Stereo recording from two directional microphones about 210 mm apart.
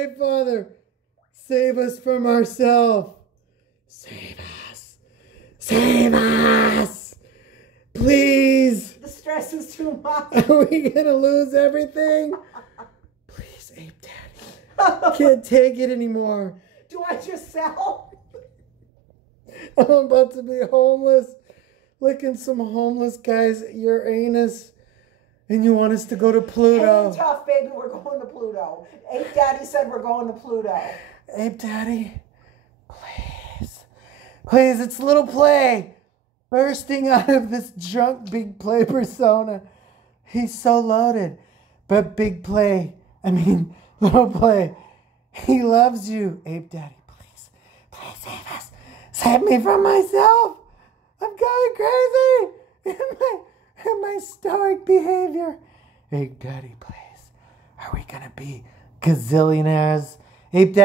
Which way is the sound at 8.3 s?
30° left (ahead or behind).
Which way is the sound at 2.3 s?
35° left (ahead or behind).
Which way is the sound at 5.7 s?
90° left.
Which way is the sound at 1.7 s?
60° left (ahead or behind).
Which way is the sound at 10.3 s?
35° left (ahead or behind).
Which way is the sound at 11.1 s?
60° left (ahead or behind).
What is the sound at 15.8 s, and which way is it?
Speech, 65° left (ahead or behind).